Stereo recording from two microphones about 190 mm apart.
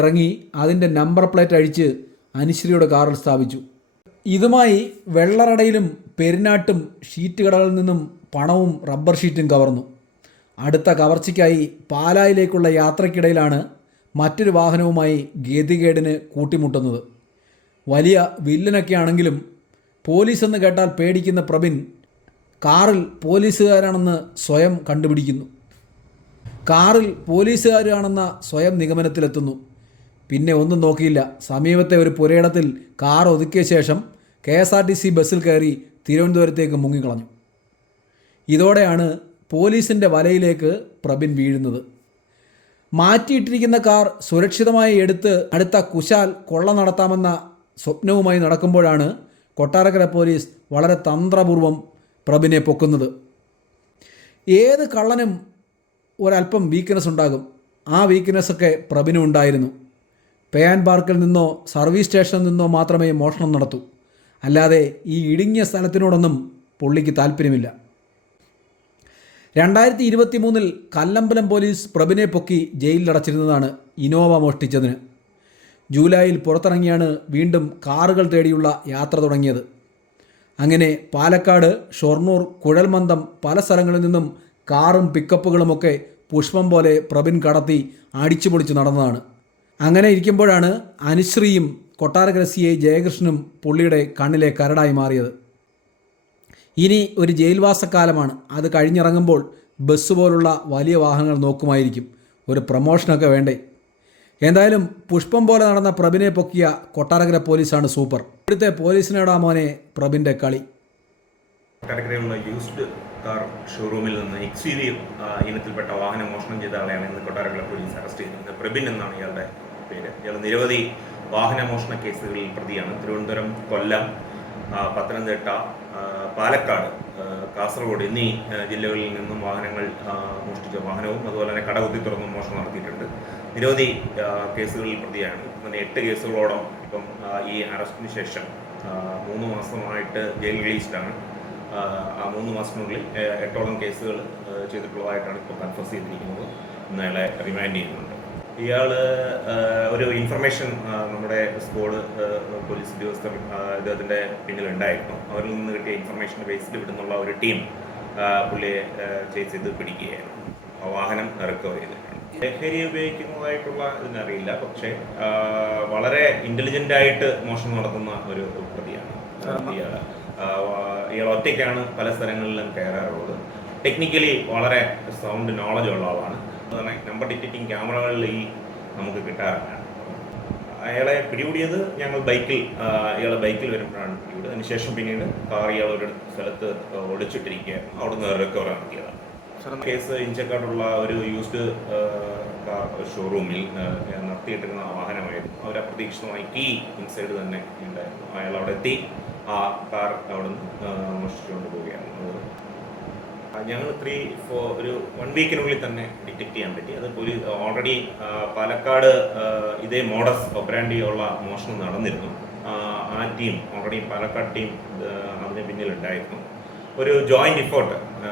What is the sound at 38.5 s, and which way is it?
A man's voice, 50° left (ahead or behind).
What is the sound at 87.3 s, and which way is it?
A man's voice, 55° left (ahead or behind).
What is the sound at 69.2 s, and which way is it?
A man's voice, 55° left (ahead or behind).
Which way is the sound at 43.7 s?
50° left (ahead or behind).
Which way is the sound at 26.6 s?
50° left (ahead or behind).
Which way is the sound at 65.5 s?
50° left (ahead or behind).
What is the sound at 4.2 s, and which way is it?
A man's voice, 30° left (ahead or behind).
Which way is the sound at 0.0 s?
55° left (ahead or behind).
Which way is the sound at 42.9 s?
50° left (ahead or behind).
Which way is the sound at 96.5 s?
55° left (ahead or behind).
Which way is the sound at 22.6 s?
50° left (ahead or behind).